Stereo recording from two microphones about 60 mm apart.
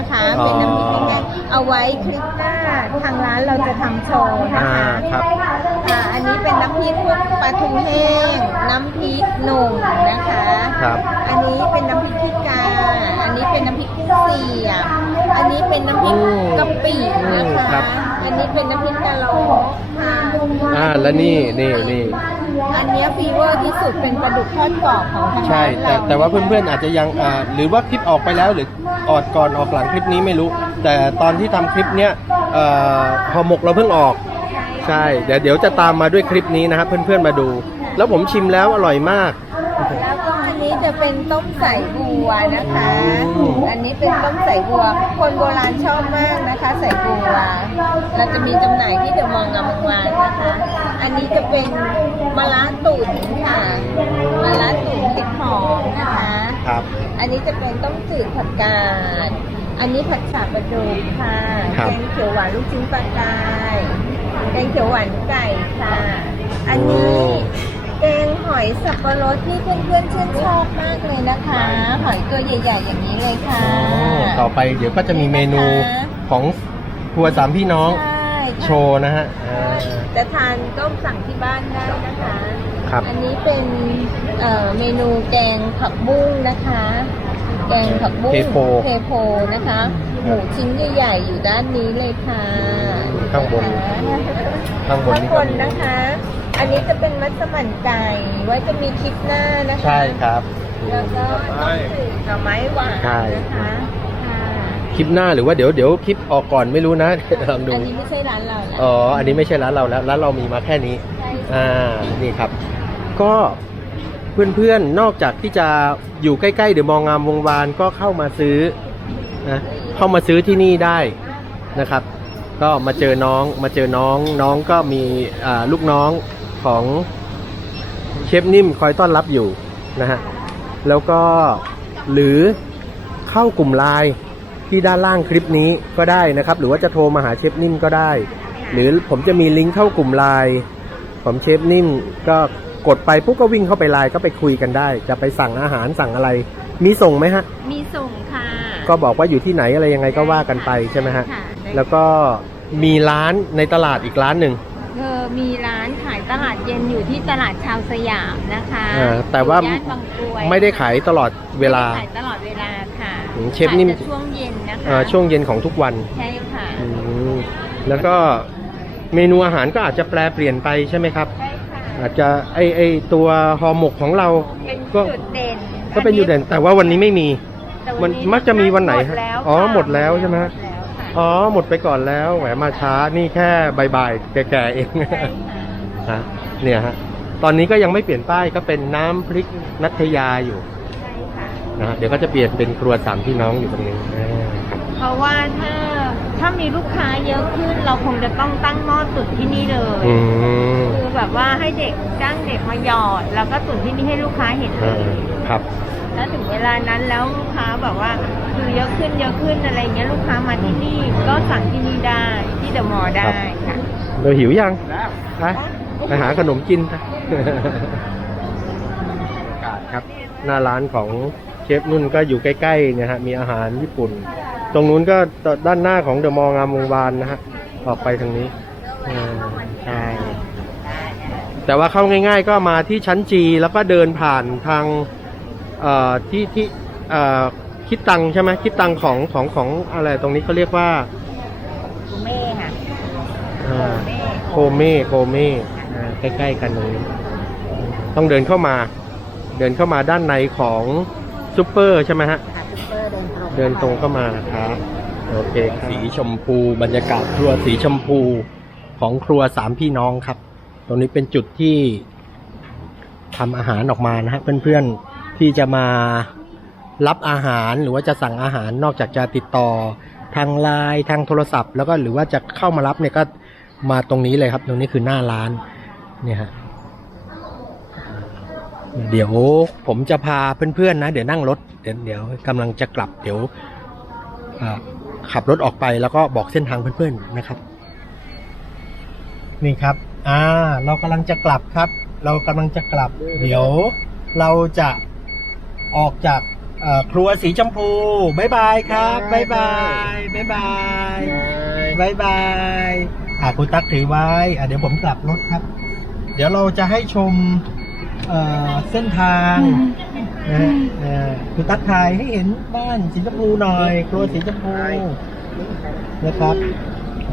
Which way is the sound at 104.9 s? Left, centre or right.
Centre.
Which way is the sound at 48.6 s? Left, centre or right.
Right.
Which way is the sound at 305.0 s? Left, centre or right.
Left.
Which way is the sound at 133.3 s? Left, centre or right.
Right.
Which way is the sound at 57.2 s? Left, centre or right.
Right.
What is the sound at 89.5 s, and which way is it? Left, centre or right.
Speech, right.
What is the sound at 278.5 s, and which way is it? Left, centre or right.
Music, left.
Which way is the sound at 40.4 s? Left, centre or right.
Right.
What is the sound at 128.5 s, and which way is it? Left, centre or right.
Speech, right.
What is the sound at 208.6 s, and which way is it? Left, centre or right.
Speech, left.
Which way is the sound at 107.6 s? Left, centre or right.
Right.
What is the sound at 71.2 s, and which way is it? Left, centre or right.
Speech, right.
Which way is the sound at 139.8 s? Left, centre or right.
Right.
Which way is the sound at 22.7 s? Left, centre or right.
Right.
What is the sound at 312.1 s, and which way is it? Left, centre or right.
A woman's voice, left.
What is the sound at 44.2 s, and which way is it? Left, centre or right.
A woman's voice, right.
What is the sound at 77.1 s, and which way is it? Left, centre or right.
Speech, centre.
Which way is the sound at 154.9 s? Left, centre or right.
Right.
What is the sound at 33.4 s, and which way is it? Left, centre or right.
Speech, centre.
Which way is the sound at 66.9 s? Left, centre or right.
Right.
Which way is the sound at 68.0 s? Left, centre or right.
Right.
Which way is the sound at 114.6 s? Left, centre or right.
Centre.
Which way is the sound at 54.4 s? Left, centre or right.
Right.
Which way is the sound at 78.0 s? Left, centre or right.
Right.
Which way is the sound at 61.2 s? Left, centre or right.
Right.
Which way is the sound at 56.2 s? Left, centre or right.
Right.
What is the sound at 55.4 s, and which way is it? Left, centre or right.
Speech, right.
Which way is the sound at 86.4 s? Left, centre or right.
Right.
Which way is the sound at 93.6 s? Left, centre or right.
Right.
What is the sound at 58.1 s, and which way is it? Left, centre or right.
Speech, right.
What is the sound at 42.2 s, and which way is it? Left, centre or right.
A woman's voice, right.